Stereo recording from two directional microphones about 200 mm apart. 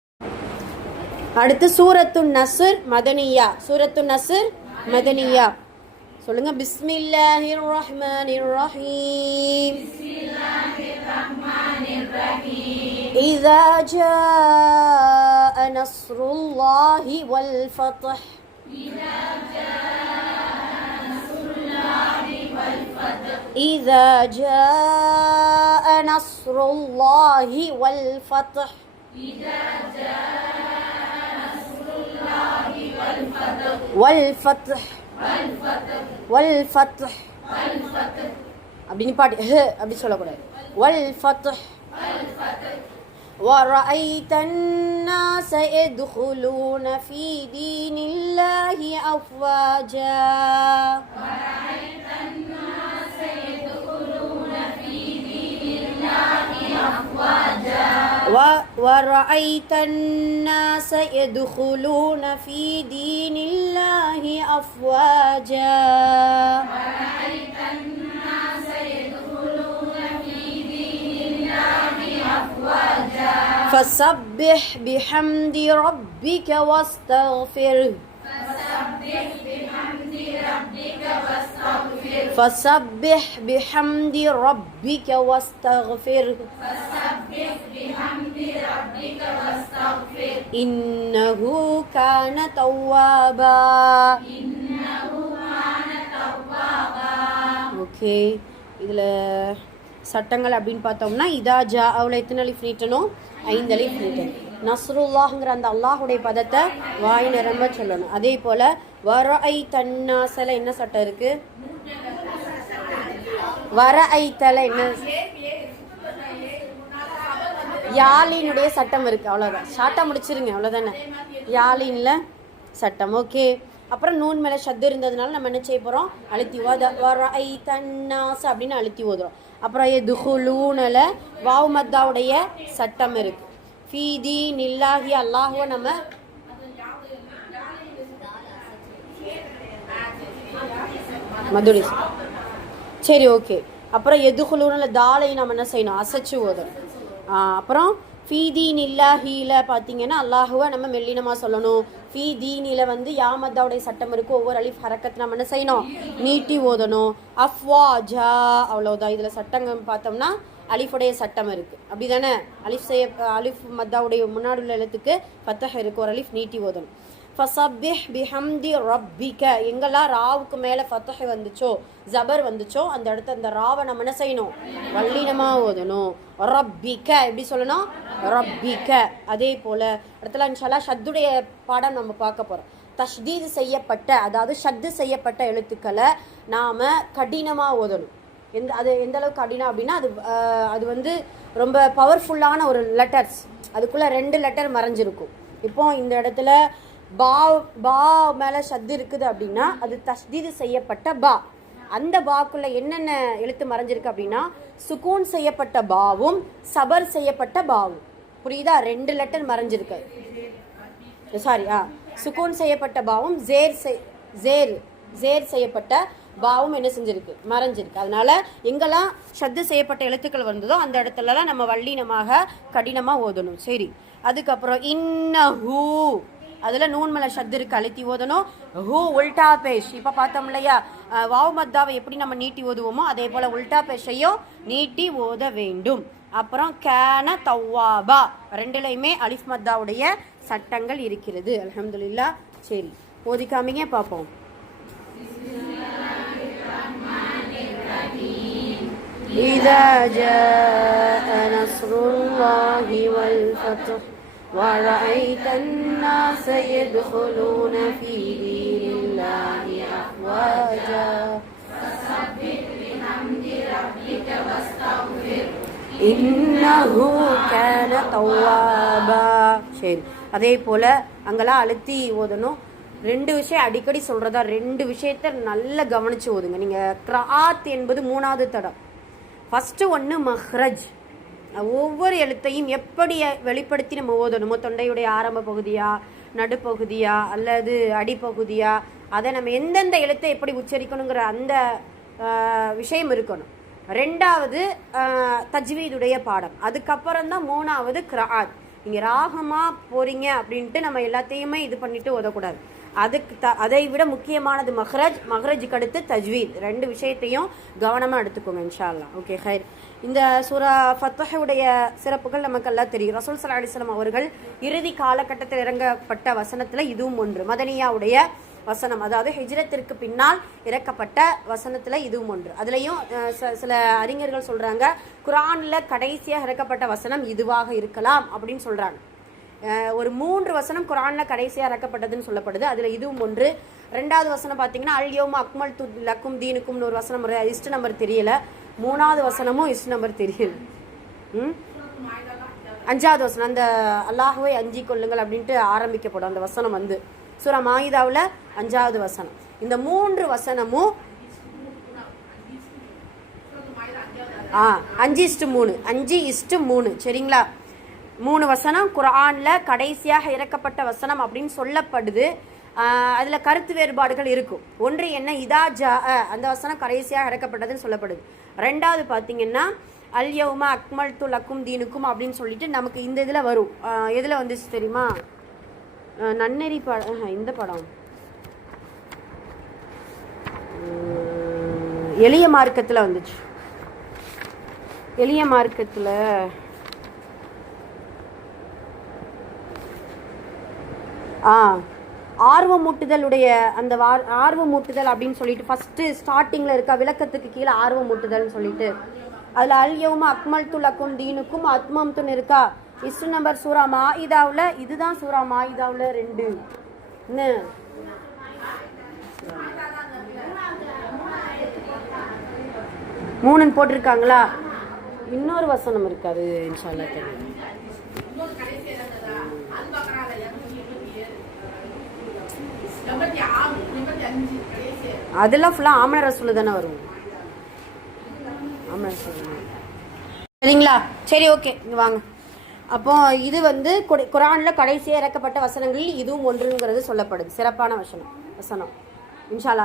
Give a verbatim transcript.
அடுத்து சூரத்து நஸ்ர் மதனியா. சூரத்து நஸ்ர் மதனியா. சொல்லுங்க. பிஸ்மில்லாஹிர் ரஹ்மானிர் ரஹீம். பிஸ்மில்லாஹிர் ரஹ்மானிர் ரஹீம். இதா ஜாஅ நஸ்ருல்லாஹி வல் ஃபத்ஹ். இதா ஜாஅ நஸ்ருல்லாஹி வல் ஃபத்ஹ். இதா ஜாஅ நஸ்ருல்லாஹி வல் ஃபத்ஹ். இதா ஜாஅ நஸ்ருல்லாஹி வல் ஃபத்ஹ். வல் ஃபத்ஹ் வல் ஃபத்ஹ் அப்படின்னு பாட்டு அப்படி சொல்லக்கூடாது. வல் ஃபத்ஹ் وَرَأَيْتَ النَّاسَ يَدْخُلُونَ فِي دِينِ اللَّهِ أَفْوَاجًا. وَرَأَيْتَ النَّاسَ يَدْخُلُونَ فِي دِينِ اللَّهِ أَفْوَاجًا. وَرَأَيْتَ النَّاسَ يَدْخُلُونَ فِي دِينِ اللَّهِ أَفْوَاجًا. وَرَأَيْتَ النَّاسَ يَدْخُلُونَ فِي دِينِ اللَّهِ أَفْوَاجًا. فَسَبِّحْ بِحَمْدِ رَبِّكَ وَاسْتَغْفِرْهُ. فَسَبِّحْ بِحَمْدِ رَبِّكَ وَاسْتَغْفِرْهُ. فَسَبِّحْ بِحَمْدِ رَبِّكَ وَاسْتَغْفِرْهُ. فَسَبِّحْ بِحَمْدِ رَبِّكَ وَاسْتَغْفِرْهُ. إِنَّهُ كَانَ تَوَّابًا. إِنَّهُ كَانَ تَوَّابًا. ஓகே, இதில் சட்டங்கள் அப்படின்னு பார்த்தோம்னா இதா ஜா அவளை எத்தனை அலிஃப் நீட்டணும்? ஐந்து அலிஃப் நீட்டணும். நஸ்ருல்லாஹ்ங்கிற அந்த அல்லாஹுடைய பதத்தை வாய் நிரம்ப சொல்லணும். அதே போல் வர ஐ தன்னாசல என்ன சட்டம் இருக்குது? வர ஐத்தல என்ன யாலினுடைய சட்டம் இருக்குது. அவ்வளோதான், ஷார்ட்டாக முடிச்சிருங்க, அவ்வளோதானே யாலின்ல சட்டம். ஓகே, அப்புறம் நூன் மேலே ஷத்து இருந்ததுனால நம்ம என்ன செய்ய போகிறோம்? அழுத்தி ஓத வர ஐ தன்னாஸ் அப்படின்னு அழுத்தி ஓதுறோம். அப்புறம் துஹுலூனல வாவ் மத்தாவுடைய சட்டம் இருக்குது. ஃபீதி நில்லாஹி அல்லாஹுவ நம்ம மதுரை. சரி, ஓகே. அப்புறம் எதுகுலூனல தாலை நம்ம என்ன செய்யணும்? அசைச்சு ஓதணும். அப்புறம் ஃபீதி நில்லாஹியில் பார்த்தீங்கன்னா அல்லாஹுவை நம்ம மெல்லினமாக சொல்லணும். ஃபீ தீனியில் வந்து யாமத்தாவுடைய சட்டம் இருக்குது. ஒவ்வொரு அலிஃப் ஹரக்கத்தை நம்ம என்ன செய்யணும்? நீட்டி ஓதணும். அஃப்வாஜா அவ்வளோதான். இதில் சட்டங்கள் பார்த்தோம்னா அலிஃபுடைய சட்டம் இருக்குது, அப்படி தானே? அலிஃப் செய்ய அலிஃப் மத்தாவுடைய முன்னாடி உள்ள எழுத்துக்கு ஃபத்தஹ் இருக்குது, ஒரு அலிஃப் நீட்டி ஓதணும். ஃபஸப்பிஹ் பிஹம்தி ரப்பிக, எங்கெல்லாம் ராவுக்கு மேலே ஃபத்தஹ் வந்துச்சோ, ஜபர் வந்துச்சோ, அந்த இடத்த அந்த ராவை நம்ம என்ன செய்யணும்? வல்லினமாக ஓதணும். ரப்பிக எப்படி சொல்லணும்? ரப்பிக. அதே போல் இடத்துல இன்ஷால்லா ஷத்துடைய பாடம் நம்ம பார்க்க போகிறோம். தஷ்தீது செய்யப்பட்ட, அதாவது ஷத்து செய்யப்பட்ட எழுத்துக்களை நாம் கடினமாக ஓதணும். எந்த அது எந்த அளவுக்கு கடினம் அப்படின்னா அது அது வந்து ரொம்ப பவர்ஃபுல்லான ஒரு லெட்டர்ஸ், அதுக்குள்ளே ரெண்டு லெட்டர் மறைஞ்சிருக்கும். இப்போ இந்த இடத்துல பா பா மேலே ஷத்து இருக்குது அப்படின்னா அது தஷ்தீது செய்யப்பட்ட பா. அந்த பாக்குள்ளே என்னென்ன எழுத்து மறைஞ்சிருக்கு அப்படின்னா சுக்கூன் செய்யப்பட்ட பாவும் சபர் செய்யப்பட்ட பாவும். புரியுதா? ரெண்டு லெட்டர் மறைஞ்சிருக்கு. சாரி ஆ சுக்கூன் செய்யப்பட்ட பாவும் ஜேர் செய் ஜேர் ஜேர் செய்யப்பட்ட பாவும் என்ன செஞ்சிருக்கு? மறைஞ்சிருக்கு. அதனால எங்கெல்லாம் ஷத்து செய்யப்பட்ட எழுத்துக்கள் வந்ததோ அந்த இடத்துலலாம் நம்ம வல்லினமாக கடினமாக ஓதணும். சரி, அதுக்கப்புறம் இன்னஹூ அதில் நூன் மேலே ஷத்து இருக்கு, அழுத்தி ஓதணும். ஹூ உல்டா பேஷ். இப்போ பார்த்தோம் இல்லையா, வாவ் மத்தாவை எப்படி நம்ம நீட்டி ஓதுவோமோ அதே போல் உல்டா பேஷையும் நீட்டி ஓத வேண்டும். அப்புறம் கேன தவ்வாபா, ரெண்டுலையுமே அலிஃப் மத்தாவுடைய சட்டங்கள் இருக்கிறது. அல்ஹம்துலில்லாஹ். சரி, ஓதி காமிங்க பார்ப்போம். இதா ஜாஅ நஸ்ருல்லாஹி வல் ஃபத்ஹ் وَرَأَيْتَ النَّاسَ يَدْخُلُونَ فِي دِينِ اللَّهِ أَفْوَاجًا فَسَبِّحْ بِحَمْدِ رَبِّكَ وَاسْتَغْفِرْهُ إِنَّهُ كَانَ تَوَّابًا. சரி, அதே போல அங்கெல்லாம் அழுத்தி ஓதணும். ரெண்டு விஷயம் அடிக்கடி சொல்றதா, ரெண்டு விஷயத்த நல்லா கவனிச்சு ஓதுங்க. நீங்க க்ராத் என்பது மூணாவது தடம். ஃபர்ஸ்ட் ஒன்று மஹ்ரஜ், ஒவ்வொரு எழுத்தையும் எப்படி வெளிப்படுத்தி நம்ம ஓதணுமோ, தொண்டையுடைய ஆரம்ப பகுதியா, நடுப்பகுதியா அல்லது அடிப்பகுதியா, அதை நம்ம எந்தெந்த எழுத்தை எப்படி உச்சரிக்கணுங்கிற அந்த விஷயம் இருக்கணும். ரெண்டாவது தஜ்வீதுடைய பாடம். அதுக்கப்புறம் தான் மூணாவது க்ராத். நீங்கள் ராகமாக போகிறீங்க அப்படின்ட்டு நம்ம எல்லாத்தையுமே இது பண்ணிட்டு ஓதக்கூடாது. அதுக்கு த அதை விட முக்கியமானது மஹ்ரஜ். மஹ்ரஜுக்கு அடுத்து தஜ்வீத். ரெண்டு விஷயத்தையும் கவனமாக எடுத்துக்கோங்க இன்ஷா அல்லாஹ். ஓகே ஹைர். இந்த சூரா ஃபத்ஹுடைய சிறப்புகள் நமக்கு எல்லாம் தெரியும். ரசூல் ஸல்லல்லாஹு அலைஹி வஸல்லம் அவர்கள் இறுதி காலகட்டத்தில் இறங்கப்பட்ட வசனத்தில் இதுவும் ஒன்று. மதனியாவுடைய வசனம், அதாவது ஹிஜ்ரத்திற்கு பின்னால் இறக்கப்பட்ட வசனத்தில் இதுவும் ஒன்று. அதுலேயும் சில அறிஞர்கள் சொல்கிறாங்க, குர்ஆனில் கடைசியாக இறக்கப்பட்ட வசனம் இதுவாக இருக்கலாம் அப்படின்னு சொல்கிறாங்க. ஒரு மூன்று வசனம் குர்ஆனில் கடைசியாக இறக்கப்பட்டதுன்னு சொல்லப்படுது. அதில் இதுவும் ஒன்று. ரெண்டாவது வசனம் பார்த்தீங்கன்னா அல் யௌம அக்மல்து லக்கும் தீனுக்கும்னு ஒரு வசனம், ஒரு இஸ்ட் நம்பர் தெரியல. மூணாவது வசனமும் இஸ்ட் நம்பர் தெரியல. ம் அஞ்சாவது வசனம், அந்த அல்லாஹ்வை அஞ்சி கொள்ளுங்கள் அப்படின்ட்டு ஆரம்பிக்கப்படும் அந்த வசனம் வந்து சூரா மாயிதாவில் அஞ்சாவது வசனம். இந்த மூன்று வசனமும் ஆ அஞ்சு இஸ்டு மூணு அஞ்சு இஸ்டு மூணு சரிங்களா? மூணு வசனம் குர்ஆனில் கடைசியாக இறக்கப்பட்ட வசனம் அப்படின்னு சொல்லப்படுது. அதில் கருத்து வேறுபாடுகள் இருக்கும். ஒன்று என்ன, இதா ஜா அந்த வசனம் கடைசியாக இறக்கப்பட்டதுன்னு சொல்லப்படுது. ரெண்டாவது பார்த்தீங்கன்னா அல் யௌம அக்மல்து லக்கும் தீனுக்கும் அப்படின்னு சொல்லிட்டு நமக்கு இந்த இதில் வரும். எதில் வந்துச்சு தெரியுமா? நன்னெறி படம், இந்த படம் எளிய மார்க்கத்தில் வந்துச்சு. எளிய மார்க்கத்தில் ஆ ஆர்வமூட்டுதலுடைய அந்த ஆர்வமூட்டுதல் அப்படின்னு சொல்லிட்டு ஃபர்ஸ்ட் ஸ்டார்டிங்கில் இருக்க விளக்கத்துக்கு கீழே ஆர்வமூட்டுதல்னு சொல்லிட்டு அதில் அல் யௌம அக்மல்து லக்கும் தீனுக்கும் அத்மம்துன்னு இருக்கா. இஸ்ட் நம்பர் சூரா மாயிதாவில், இதுதான் சூரா மாயிதாவில் ரெண்டு. என்ன மூணுன்னு போட்டிருக்காங்களா? இன்னொரு வசனம் இருக்காது இன்ஷா அல்லாஹ் தெரியும். அதெல்லாம் ஃபுல்லாக ஆமன ரசூல் தானே வரும். ஆமன ரசூல் சரிங்களா? சரி ஓகே, இங்கே வாங்க. அப்போ இது வந்து குர்ஆனில் கடைசியாக இறக்கப்பட்ட வசனங்களில் இதுவும் ஒன்றுங்கிறது சொல்லப்படுது. சிறப்பான வசனம் வசனம் இன்ஷா அல்லாஹ்.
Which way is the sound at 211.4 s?
20° right (ahead or behind).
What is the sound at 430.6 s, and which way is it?
A woman's voice, 20° right (ahead or behind).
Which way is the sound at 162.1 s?
25° right (ahead or behind).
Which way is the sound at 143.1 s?
25° right (ahead or behind).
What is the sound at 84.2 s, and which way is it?
A woman's voice, 15° right (ahead or behind).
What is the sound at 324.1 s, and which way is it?
A woman's voice, 10° right (ahead or behind).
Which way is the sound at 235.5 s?
30° right (ahead or behind).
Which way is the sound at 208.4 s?
15° right (ahead or behind).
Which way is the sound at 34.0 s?
15° right (ahead or behind).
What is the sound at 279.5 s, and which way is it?
A woman's voice, centre (ahead or behind).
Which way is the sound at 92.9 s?
35° right (ahead or behind).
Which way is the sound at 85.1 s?
20° right (ahead or behind).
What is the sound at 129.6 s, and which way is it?
A woman's voice, 15° right (ahead or behind).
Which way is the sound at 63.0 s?
5° right (ahead or behind).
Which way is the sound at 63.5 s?
30° right (ahead or behind).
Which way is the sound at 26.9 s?
15° right (ahead or behind).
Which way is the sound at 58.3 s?
30° right (ahead or behind).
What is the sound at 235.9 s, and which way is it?
A woman's voice, 20° right (ahead or behind).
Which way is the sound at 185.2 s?
15° right (ahead or behind).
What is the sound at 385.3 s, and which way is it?
A woman's voice, 5° left (ahead or behind).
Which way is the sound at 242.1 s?
20° right (ahead or behind).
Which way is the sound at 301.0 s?
10° right (ahead or behind).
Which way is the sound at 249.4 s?
15° right (ahead or behind).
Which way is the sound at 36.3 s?
15° right (ahead or behind).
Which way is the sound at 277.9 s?
10° right (ahead or behind).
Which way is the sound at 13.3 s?
20° right (ahead or behind).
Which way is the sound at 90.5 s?
30° right (ahead or behind).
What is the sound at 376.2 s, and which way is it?
A woman's voice, centre (ahead or behind).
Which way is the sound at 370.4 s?
5° right (ahead or behind).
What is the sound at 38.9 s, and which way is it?
A woman's voice, 20° right (ahead or behind).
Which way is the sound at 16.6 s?
15° right (ahead or behind).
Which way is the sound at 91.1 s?
30° right (ahead or behind).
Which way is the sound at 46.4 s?
25° right (ahead or behind).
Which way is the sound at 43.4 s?
20° right (ahead or behind).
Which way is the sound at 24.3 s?
25° right (ahead or behind).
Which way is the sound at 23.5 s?
25° right (ahead or behind).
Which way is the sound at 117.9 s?
20° right (ahead or behind).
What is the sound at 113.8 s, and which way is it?
A child's voice, 20° right (ahead or behind).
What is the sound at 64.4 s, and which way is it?
Mantra, 30° right (ahead or behind).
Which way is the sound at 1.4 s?
15° right (ahead or behind).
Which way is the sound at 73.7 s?
25° right (ahead or behind).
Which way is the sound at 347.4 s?
15° right (ahead or behind).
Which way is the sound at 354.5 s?
15° right (ahead or behind).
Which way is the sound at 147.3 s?
20° right (ahead or behind).